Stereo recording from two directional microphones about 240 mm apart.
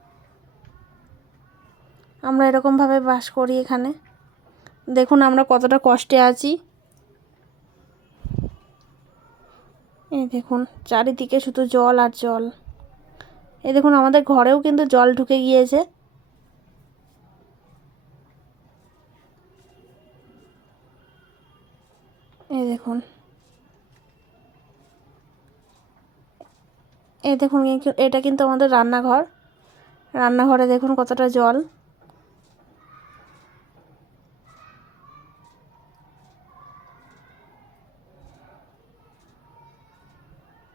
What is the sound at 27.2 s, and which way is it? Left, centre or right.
A woman's voice, centre.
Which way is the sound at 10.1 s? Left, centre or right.
Centre.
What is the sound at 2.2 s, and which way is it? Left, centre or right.
A woman's voice, centre.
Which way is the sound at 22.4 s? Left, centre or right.
Centre.